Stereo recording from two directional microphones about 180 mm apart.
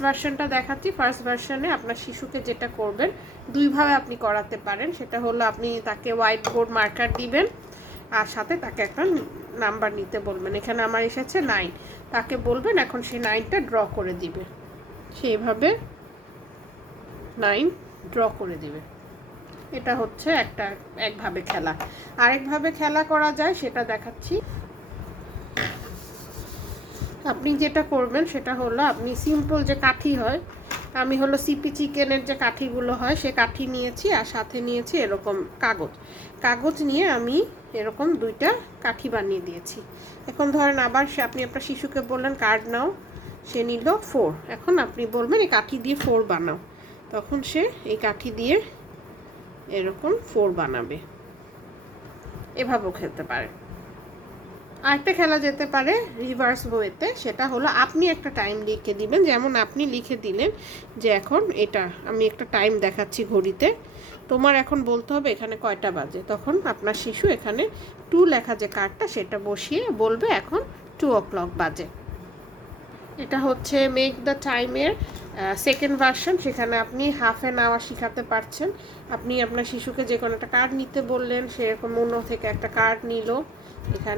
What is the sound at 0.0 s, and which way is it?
A woman's voice, 10° right (ahead or behind).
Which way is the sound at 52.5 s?
10° right (ahead or behind).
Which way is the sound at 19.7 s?
15° right (ahead or behind).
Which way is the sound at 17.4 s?
30° right (ahead or behind).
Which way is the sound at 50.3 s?
45° right (ahead or behind).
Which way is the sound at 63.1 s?
40° right (ahead or behind).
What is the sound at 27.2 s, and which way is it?
A woman's voice, 20° right (ahead or behind).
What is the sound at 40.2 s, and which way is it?
A woman's voice, 20° right (ahead or behind).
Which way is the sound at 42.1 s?
15° right (ahead or behind).